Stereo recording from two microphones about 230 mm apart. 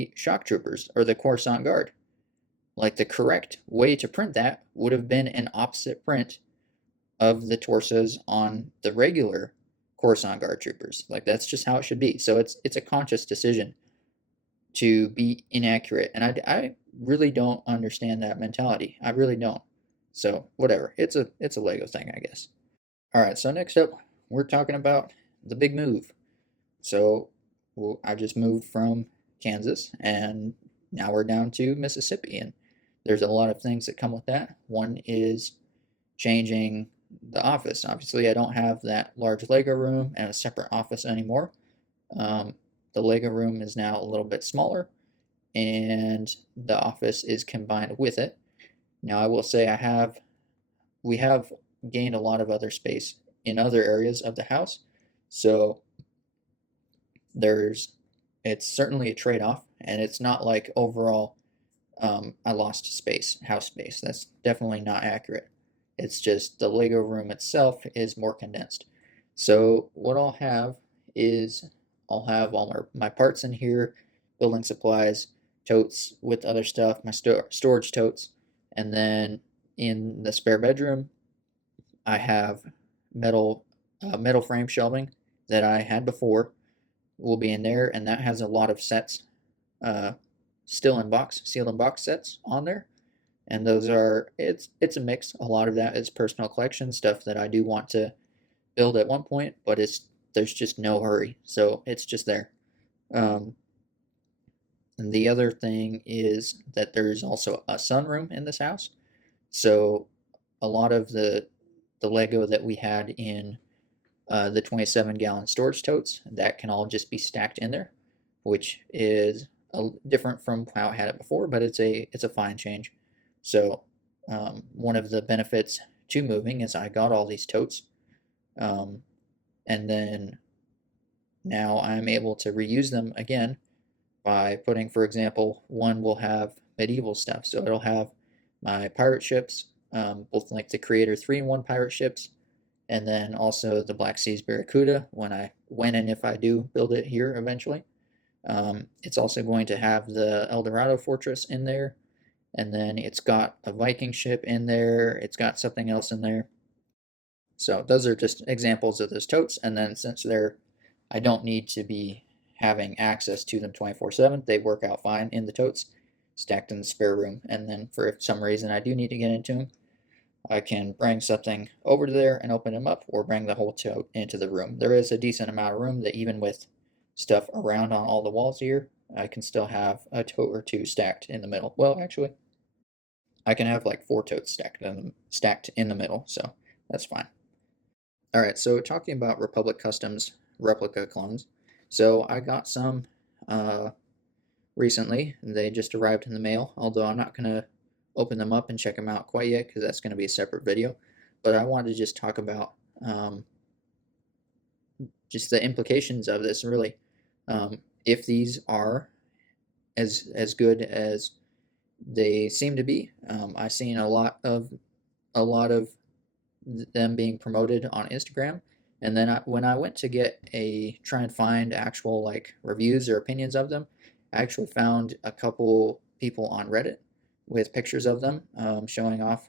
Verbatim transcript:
shock troopers or the Coruscant Guard. Like, the correct way to print that would have been an opposite print of the torsos on the regular Coruscant Guard troopers. Like, that's just how it should be. So it's it's a conscious decision to be inaccurate, and I, I really don't understand that mentality. I really don't. So whatever, it's a it's a Lego thing, I guess. All right, so next up, we're talking about the big move. So well, I just moved from Kansas, and now we're down to Mississippi, and there's a lot of things that come with that. One is changing the office. Obviously, I don't have that large Lego room and a separate office anymore. Um, the Lego room is now a little bit smaller, and the office is combined with it. Now, I will say I have, we have gained a lot of other space in other areas of the house, so there's, it's certainly a trade-off, and it's not like overall um, I lost space, house space. That's definitely not accurate. It's just the Lego room itself is more condensed. So what I'll have is I'll have all my, my parts in here, building supplies, totes with other stuff, my sto storage totes, and then in the spare bedroom I have metal uh, metal frame shelving that I had before will be in there, and that has a lot of sets uh, still in box, sealed in box sets on there. And those are, it's it's a mix. A lot of that is personal collection stuff that I do want to build at one point, but it's there's just no hurry, so it's just there. Um, and the other thing is that there's also a sunroom in this house. So a lot of the the Lego that we had in uh, the twenty-seven gallon storage totes, that can all just be stacked in there, which is a, different from how I had it before, but it's a it's a fine change. So um, one of the benefits to moving is I got all these totes, um, and then now I'm able to reuse them again by putting, for example, one will have medieval stuff. So it'll have my pirate ships, um, both like the Creator three in one pirate ships, and then also the Black Seas Barracuda when I when and if I do build it here eventually. Um, it's also going to have the El Dorado Fortress in there. And then it's got a Viking ship in there. It's got something else in there. So those are just examples of those totes. And then since they're, I don't need to be having access to them twenty-four seven, they work out fine in the totes, stacked in the spare room. And then for some reason I do need to get into them, I can bring something over to there and open them up, or bring the whole tote into the room. There is a decent amount of room that even with stuff around on all the walls here, I can still have a tote or two stacked in the middle. Well, actually, I can have like four totes stacked in the, stacked in the middle, so that's fine. All right, so talking about Republic Customs replica clones. So I got some uh, recently. They just arrived in the mail, although I'm not going to open them up and check them out quite yet because that's going to be a separate video. But I wanted to just talk about um, just the implications of this, really. Um, if these are as as good as they seem to be, um, I've seen a lot of a lot of them being promoted on Instagram, and then I, when I went to get a try and find actual like reviews or opinions of them, I actually found a couple people on Reddit with pictures of them um, showing off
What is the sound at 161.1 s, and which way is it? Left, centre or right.
Speech, right.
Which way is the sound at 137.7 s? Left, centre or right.
Right.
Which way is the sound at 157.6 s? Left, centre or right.
Right.